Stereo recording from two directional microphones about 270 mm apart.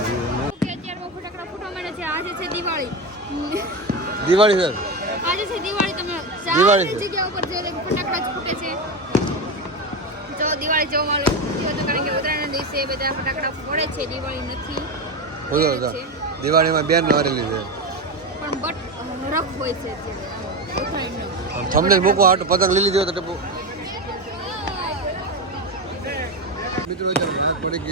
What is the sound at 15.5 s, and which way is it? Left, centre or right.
Speech, right.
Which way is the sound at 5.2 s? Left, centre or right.
Right.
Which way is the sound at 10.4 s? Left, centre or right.
Right.